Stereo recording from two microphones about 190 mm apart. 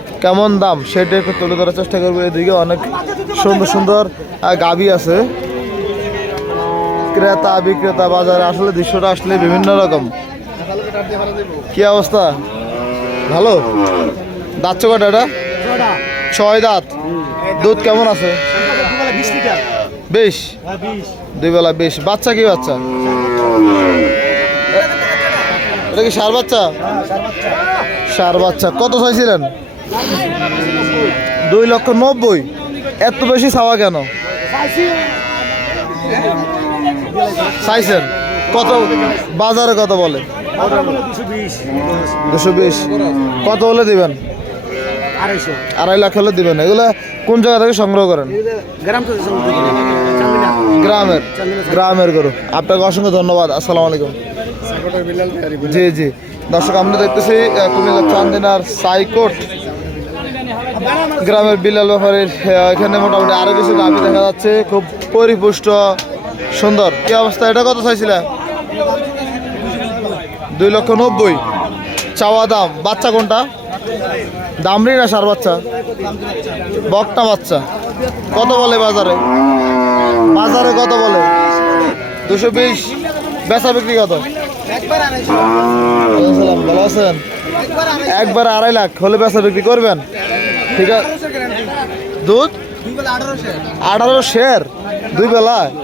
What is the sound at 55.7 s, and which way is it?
Speech, 10° right (ahead or behind).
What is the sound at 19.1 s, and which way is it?
Music, 45° right (ahead or behind).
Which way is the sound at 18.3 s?
60° right (ahead or behind).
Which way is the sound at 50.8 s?
5° right (ahead or behind).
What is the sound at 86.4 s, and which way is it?
Speech, 35° right (ahead or behind).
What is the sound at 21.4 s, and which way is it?
Speech, 5° right (ahead or behind).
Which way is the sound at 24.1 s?
40° right (ahead or behind).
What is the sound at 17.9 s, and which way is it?
Speech, 10° left (ahead or behind).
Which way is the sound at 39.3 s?
15° right (ahead or behind).